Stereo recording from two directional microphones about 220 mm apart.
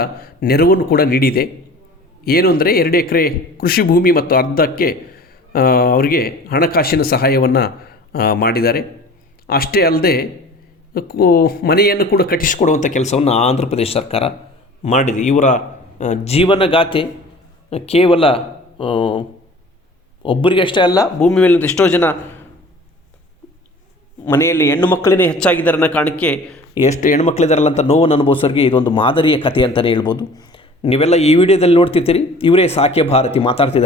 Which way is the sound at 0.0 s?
45° left (ahead or behind).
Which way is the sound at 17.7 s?
25° left (ahead or behind).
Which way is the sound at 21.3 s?
5° left (ahead or behind).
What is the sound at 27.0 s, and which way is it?
A man's voice, 35° left (ahead or behind).